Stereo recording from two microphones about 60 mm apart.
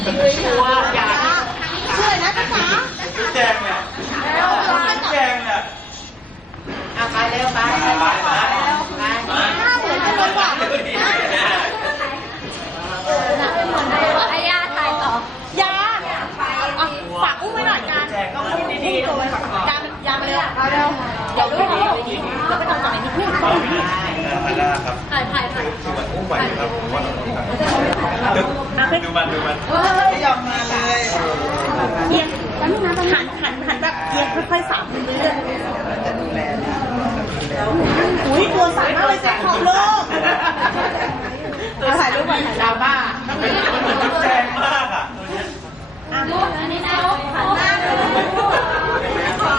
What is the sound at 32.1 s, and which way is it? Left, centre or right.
Chatter, right.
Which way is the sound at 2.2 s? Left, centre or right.
Centre.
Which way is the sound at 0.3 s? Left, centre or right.
Left.